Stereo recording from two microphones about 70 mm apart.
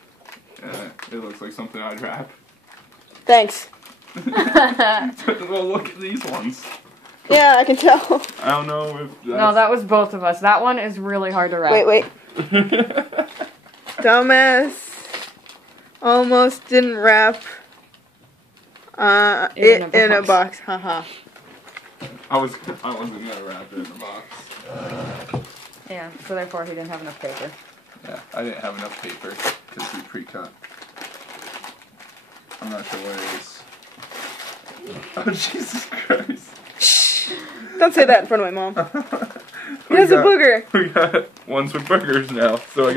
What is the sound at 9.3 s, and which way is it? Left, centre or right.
Speech, right.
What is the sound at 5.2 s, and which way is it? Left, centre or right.
Speech, left.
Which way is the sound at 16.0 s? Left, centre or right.
Left.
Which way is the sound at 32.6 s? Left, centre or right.
Left.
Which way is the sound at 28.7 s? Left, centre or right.
Left.